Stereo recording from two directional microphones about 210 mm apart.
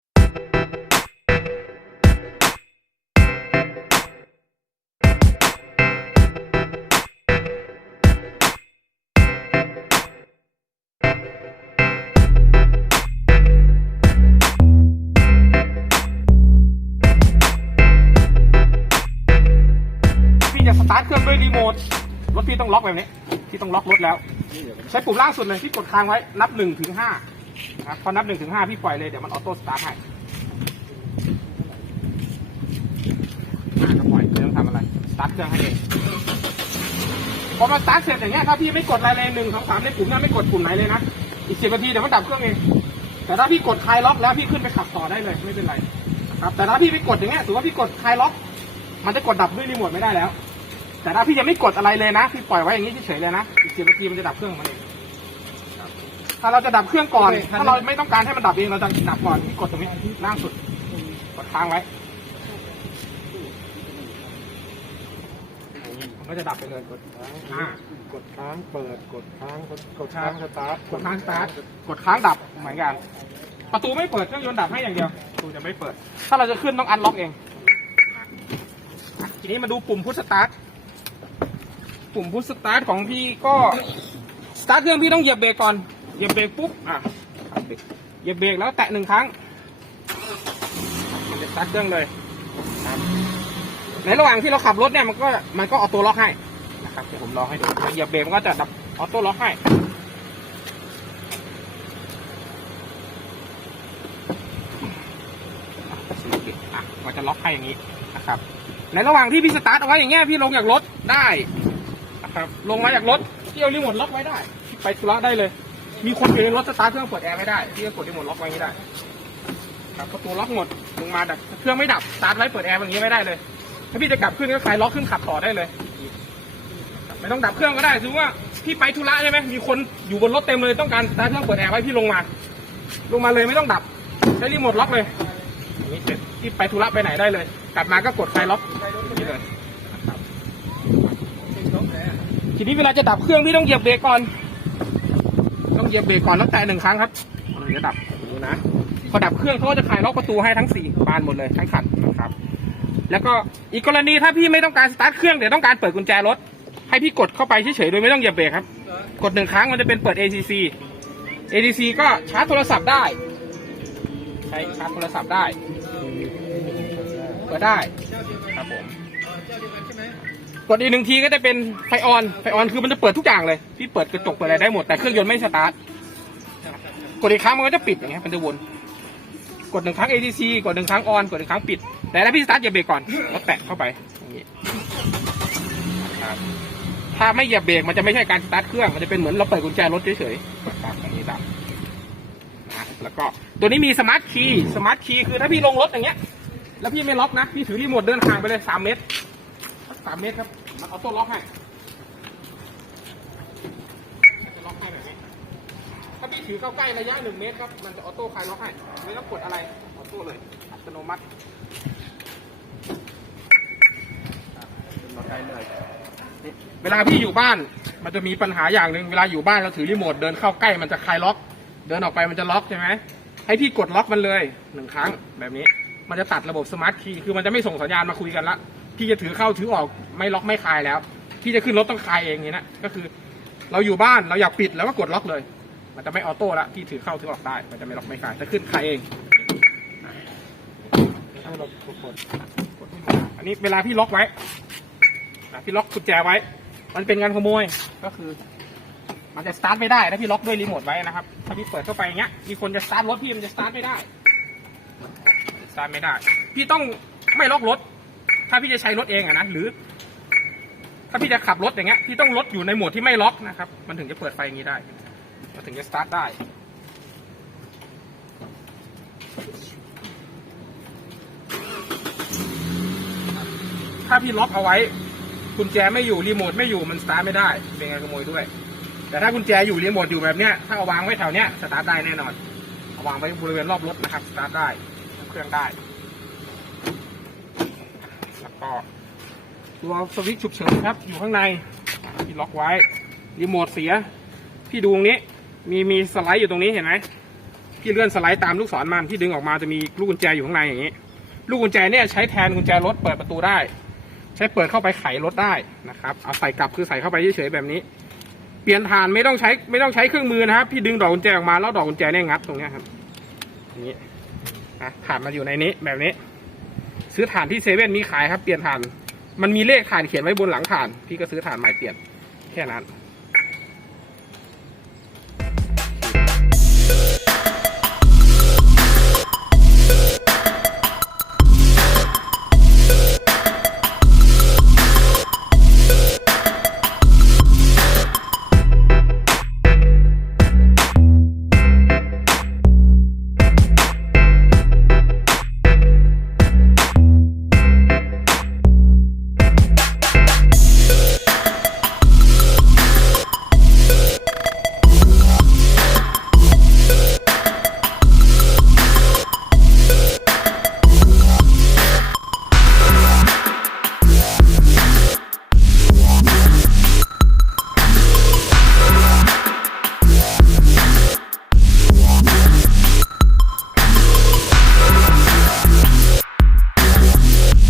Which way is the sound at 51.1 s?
10° right (ahead or behind).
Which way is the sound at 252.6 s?
10° left (ahead or behind).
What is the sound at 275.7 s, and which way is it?
Speech, 15° right (ahead or behind).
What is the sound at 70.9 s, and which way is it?
Speech, centre (ahead or behind).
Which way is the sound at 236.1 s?
Centre (ahead or behind).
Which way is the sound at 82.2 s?
Centre (ahead or behind).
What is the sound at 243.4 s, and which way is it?
Speech, 5° right (ahead or behind).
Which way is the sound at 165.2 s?
Centre (ahead or behind).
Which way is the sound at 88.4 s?
15° right (ahead or behind).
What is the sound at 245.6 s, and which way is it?
Speech, 10° right (ahead or behind).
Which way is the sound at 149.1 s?
Centre (ahead or behind).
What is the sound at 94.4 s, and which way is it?
Speech, 15° right (ahead or behind).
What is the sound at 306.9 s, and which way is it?
A man's voice, 5° right (ahead or behind).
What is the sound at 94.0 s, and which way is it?
A woman's voice, 15° right (ahead or behind).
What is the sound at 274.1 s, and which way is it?
Speech, 10° right (ahead or behind).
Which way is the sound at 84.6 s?
20° right (ahead or behind).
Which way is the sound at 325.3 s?
Centre (ahead or behind).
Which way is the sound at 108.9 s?
15° right (ahead or behind).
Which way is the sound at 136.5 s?
Centre (ahead or behind).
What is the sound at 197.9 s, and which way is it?
Speech, 10° right (ahead or behind).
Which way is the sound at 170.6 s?
Centre (ahead or behind).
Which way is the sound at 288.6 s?
Centre (ahead or behind).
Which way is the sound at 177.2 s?
Centre (ahead or behind).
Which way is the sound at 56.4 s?
10° right (ahead or behind).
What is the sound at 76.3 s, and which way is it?
Speech, 5° right (ahead or behind).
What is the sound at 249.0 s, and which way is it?
Speech, 15° left (ahead or behind).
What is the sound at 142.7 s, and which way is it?
Speech, 25° left (ahead or behind).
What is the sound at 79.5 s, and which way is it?
Speech, 15° left (ahead or behind).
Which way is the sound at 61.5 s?
5° right (ahead or behind).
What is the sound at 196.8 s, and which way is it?
Speech, 20° right (ahead or behind).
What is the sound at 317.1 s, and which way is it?
Speech, 5° right (ahead or behind).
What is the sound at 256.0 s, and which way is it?
Speech, 10° right (ahead or behind).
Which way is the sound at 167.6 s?
Centre (ahead or behind).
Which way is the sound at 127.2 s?
5° left (ahead or behind).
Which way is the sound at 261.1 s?
5° right (ahead or behind).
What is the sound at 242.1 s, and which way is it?
Speech, centre (ahead or behind).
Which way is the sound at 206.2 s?
20° right (ahead or behind).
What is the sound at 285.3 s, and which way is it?
Speech, 5° left (ahead or behind).